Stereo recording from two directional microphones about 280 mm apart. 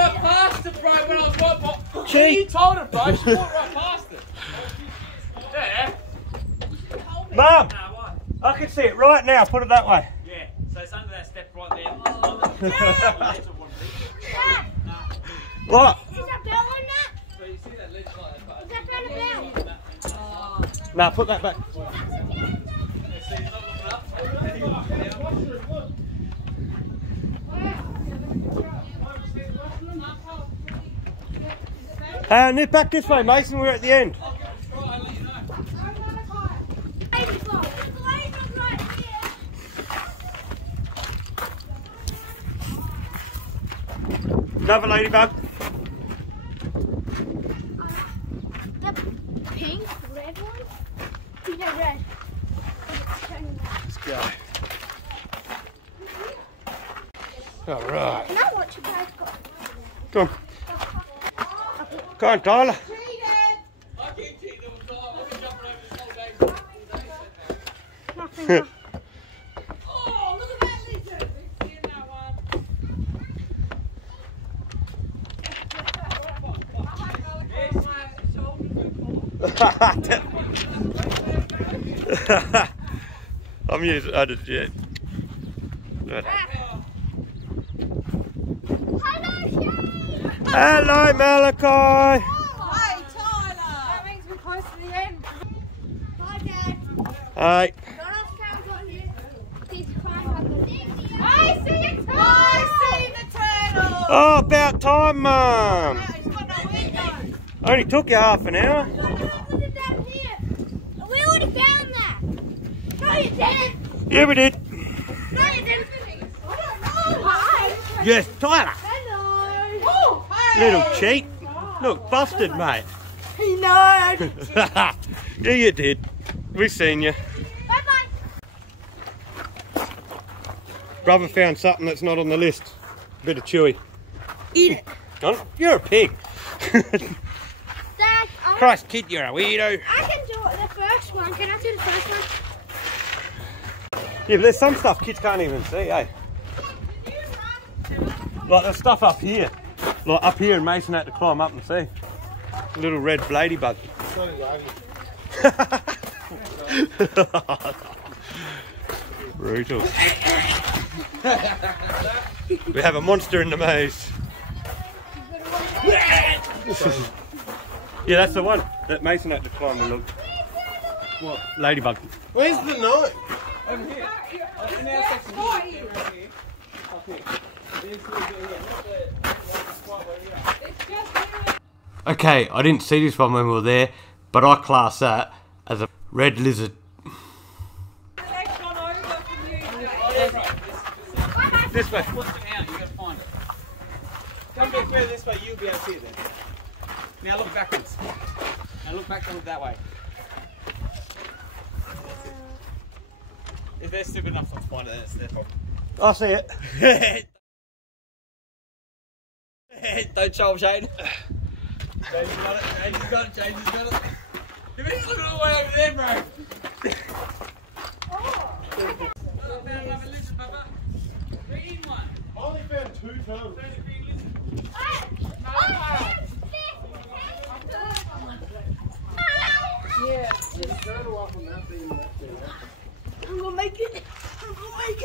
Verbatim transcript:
Past it, bro, when I was what? She you told her, bro. She walked right past it. Yeah. Mum, I can see it right now. Put it that way. Yeah. So it's under that step right there. Oh. What? Is that bell on that? So you see that ledge like that? Is that bell? Oh. Nah, put that back. Uh, nip back this way, Mason, we're at the end. I'll give it a try, I'll let you know. Another ladybug. The pink, red one? Pink and red. Let's go. Alright. Now what you guys got? Come on. Come on, Tyler. I can't cheat them, so I'm jumping over this whole day. Nothing. Oh, look at that lizard. We've seen that one. I'm using other jet. Hello, Malachi. Hi, Tyler. That means we're close to the end. Hi, Dad. Hi. I see a turtle. I see the turtle. Oh, about time, Mum. No, he's got no window. Only took you half an hour. Look at that here. We already found that. No, you didn't. Yeah, we did. No, you didn't. I don't know. Hi. Yes, Tyler. Little cheat. Look, busted, mate. He knows. Yeah, you did. We've seen you. Bye-bye. Brother found something that's not on the list. A bit of chewy. Eat it. Oh, you're a pig. Dad, Christ, kid, you're a weirdo. I can do it, the first one. Can I do the first one? Yeah, but there's some stuff kids can't even see, eh? Like there's stuff up here. Like up here, and Mason had to climb up and see. A little red ladybug. Brutal. We have a monster in the maze. Yeah, that's the one that Mason had to climb and look. What? Ladybug. Where's the knife? Over here. Uh, in our section here. Right here. Up here. Okay, I didn't see this one when we were there, but I class that as a red lizard. This way. Push them out, you gotta find it. Come back further this way, you'll be able to see it then. Now look backwards. Now look back and look that way. If they're stupid enough not to find it, then it's their problem. I see it. Don't show him, Shane. James has got it, James has got it, James has got it. Look at the way over there, bro. Oh. I found another lizard, Papa. We're in one. I only found two toes. Yeah. I'm gonna make it. I'm gonna make it.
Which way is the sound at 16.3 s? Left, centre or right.
Left.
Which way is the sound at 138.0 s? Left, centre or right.
Left.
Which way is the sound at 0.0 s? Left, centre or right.
Left.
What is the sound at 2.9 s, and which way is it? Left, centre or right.
Speech, left.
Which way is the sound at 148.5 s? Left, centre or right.
Centre.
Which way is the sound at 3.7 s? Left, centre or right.
Left.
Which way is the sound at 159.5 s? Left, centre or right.
Left.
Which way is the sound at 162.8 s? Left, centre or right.
Centre.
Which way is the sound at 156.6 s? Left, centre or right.
Centre.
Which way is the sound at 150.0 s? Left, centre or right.
Centre.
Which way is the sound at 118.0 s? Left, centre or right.
Centre.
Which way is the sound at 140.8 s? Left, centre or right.
Left.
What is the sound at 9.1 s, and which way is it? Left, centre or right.
A man's voice, centre.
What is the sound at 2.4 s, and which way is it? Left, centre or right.
Speech, centre.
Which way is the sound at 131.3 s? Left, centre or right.
Centre.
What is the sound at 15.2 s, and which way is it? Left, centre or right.
Music, centre.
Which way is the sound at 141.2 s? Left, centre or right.
Left.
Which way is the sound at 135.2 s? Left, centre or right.
Centre.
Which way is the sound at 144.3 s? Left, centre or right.
Centre.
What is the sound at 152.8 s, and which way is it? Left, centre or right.
Speech, centre.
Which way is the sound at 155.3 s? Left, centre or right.
Centre.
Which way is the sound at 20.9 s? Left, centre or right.
Centre.